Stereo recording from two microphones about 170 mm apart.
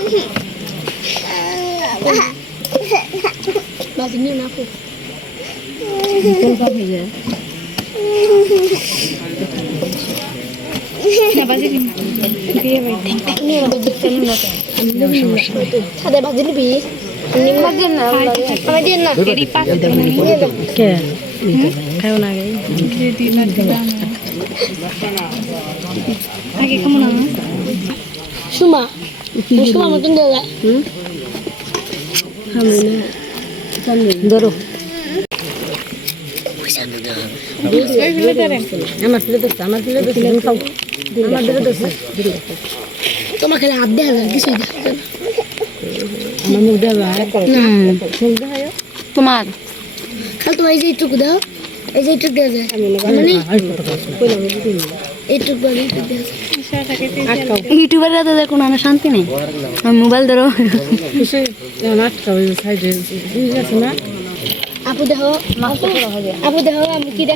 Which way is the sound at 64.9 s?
20° right (ahead or behind).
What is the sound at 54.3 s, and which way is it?
Speech, 10° left (ahead or behind).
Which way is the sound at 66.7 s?
15° right (ahead or behind).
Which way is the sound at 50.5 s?
90° left.